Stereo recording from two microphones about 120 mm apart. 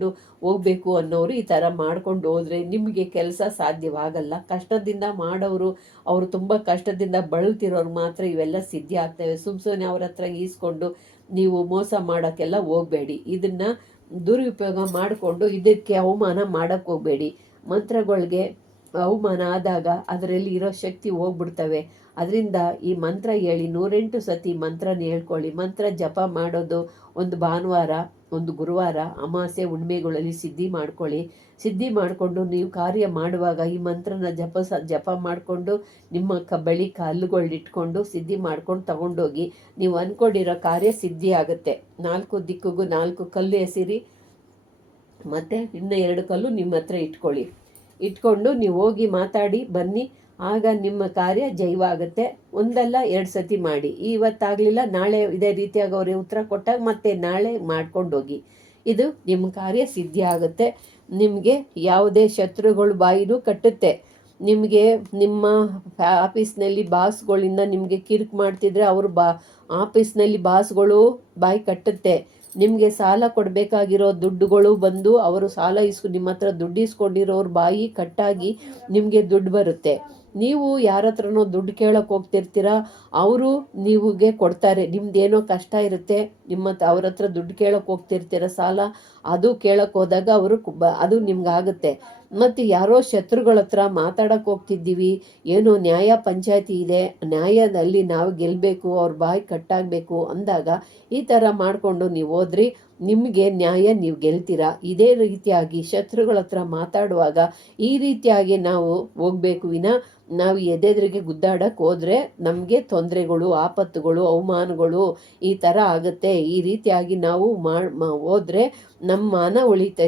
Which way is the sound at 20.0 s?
30° right (ahead or behind).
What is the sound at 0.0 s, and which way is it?
Speech, 45° right (ahead or behind).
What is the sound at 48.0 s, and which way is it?
A woman's voice, 35° right (ahead or behind).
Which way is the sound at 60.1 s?
45° right (ahead or behind).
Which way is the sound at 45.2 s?
55° right (ahead or behind).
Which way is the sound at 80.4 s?
40° right (ahead or behind).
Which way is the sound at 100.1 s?
40° right (ahead or behind).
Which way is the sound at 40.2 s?
40° right (ahead or behind).